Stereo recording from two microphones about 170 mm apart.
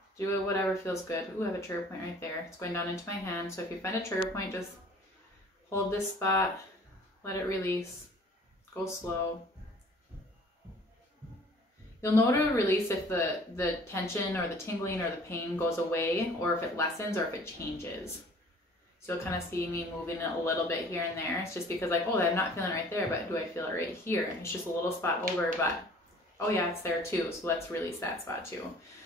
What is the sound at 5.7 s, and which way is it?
Speech, 15° left (ahead or behind).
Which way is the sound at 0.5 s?
20° left (ahead or behind).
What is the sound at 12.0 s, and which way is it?
Speech, 15° left (ahead or behind).